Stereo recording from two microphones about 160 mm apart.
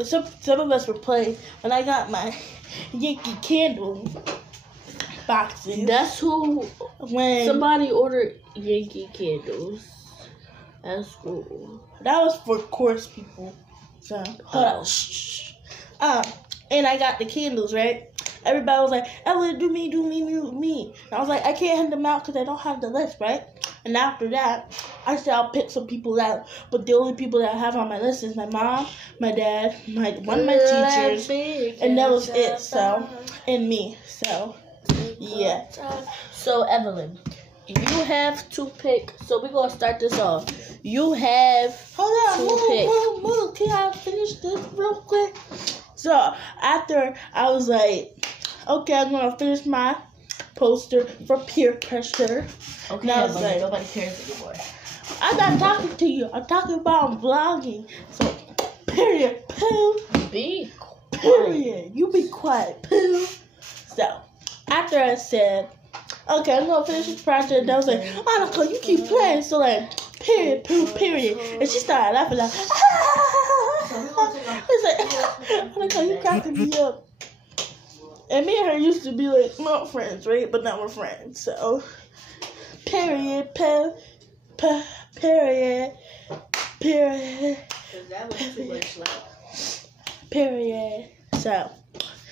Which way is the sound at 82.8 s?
5° right (ahead or behind).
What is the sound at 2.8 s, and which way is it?
A woman's voice, 10° right (ahead or behind).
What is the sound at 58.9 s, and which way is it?
A child's voice, 5° right (ahead or behind).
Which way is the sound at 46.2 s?
5° right (ahead or behind).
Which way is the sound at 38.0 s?
10° left (ahead or behind).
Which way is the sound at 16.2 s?
55° right (ahead or behind).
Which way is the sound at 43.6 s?
5° right (ahead or behind).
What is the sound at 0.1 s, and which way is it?
Speech, 5° right (ahead or behind).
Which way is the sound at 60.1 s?
Centre (ahead or behind).